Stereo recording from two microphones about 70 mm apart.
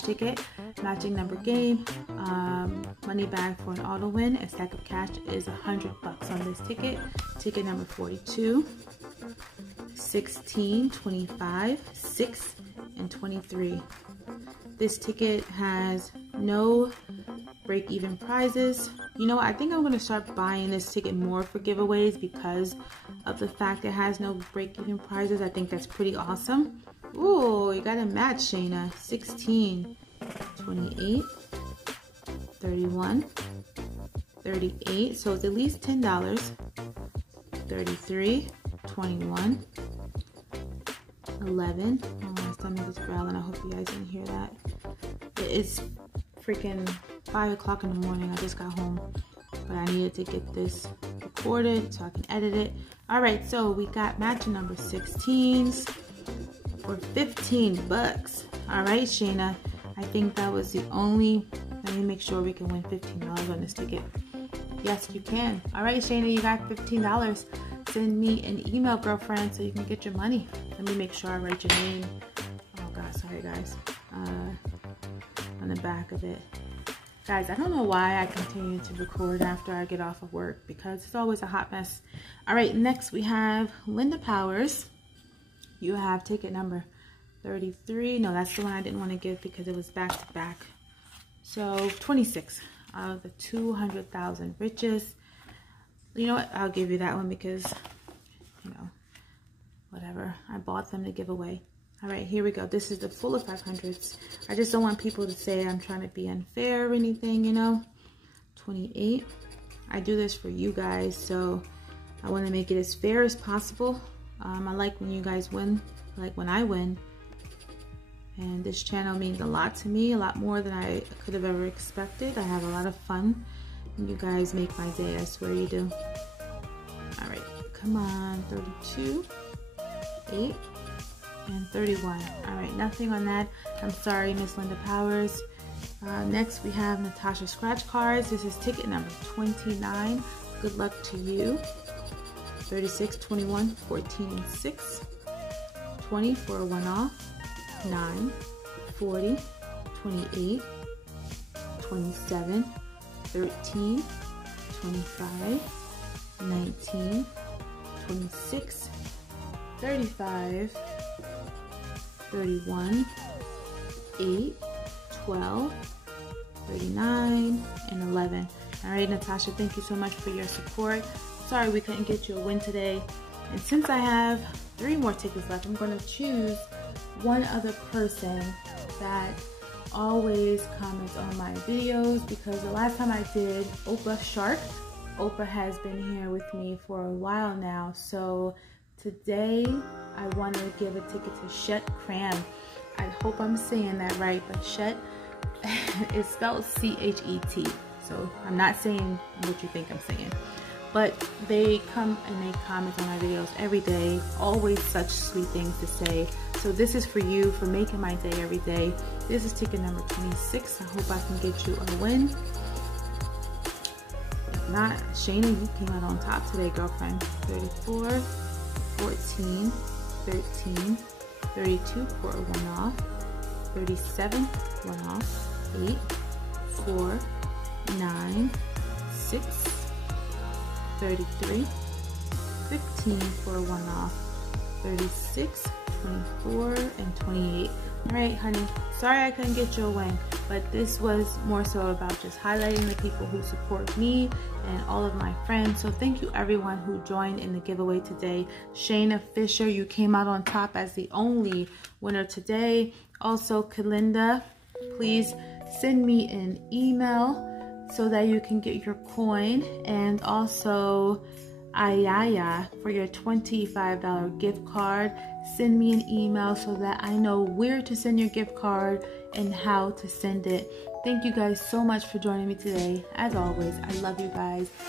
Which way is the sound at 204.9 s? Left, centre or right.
Right.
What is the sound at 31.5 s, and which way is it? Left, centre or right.
Music, centre.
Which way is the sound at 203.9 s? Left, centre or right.
Right.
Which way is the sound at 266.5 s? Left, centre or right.
Centre.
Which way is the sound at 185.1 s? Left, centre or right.
Left.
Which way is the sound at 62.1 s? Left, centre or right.
Right.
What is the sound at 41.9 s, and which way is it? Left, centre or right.
Speech, centre.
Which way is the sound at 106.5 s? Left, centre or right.
Right.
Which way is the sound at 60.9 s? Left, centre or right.
Right.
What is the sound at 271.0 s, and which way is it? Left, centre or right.
Speech, right.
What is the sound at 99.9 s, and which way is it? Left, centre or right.
Speech, right.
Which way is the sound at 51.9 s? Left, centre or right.
Right.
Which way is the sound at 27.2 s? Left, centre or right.
Right.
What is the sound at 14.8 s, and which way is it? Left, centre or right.
Speech, right.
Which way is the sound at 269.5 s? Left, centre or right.
Centre.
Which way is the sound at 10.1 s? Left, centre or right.
Right.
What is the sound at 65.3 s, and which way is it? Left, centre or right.
Speech, right.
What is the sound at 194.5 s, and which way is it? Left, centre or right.
Speech, centre.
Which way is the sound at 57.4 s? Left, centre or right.
Right.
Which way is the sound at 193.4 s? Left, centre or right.
Right.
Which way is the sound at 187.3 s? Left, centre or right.
Left.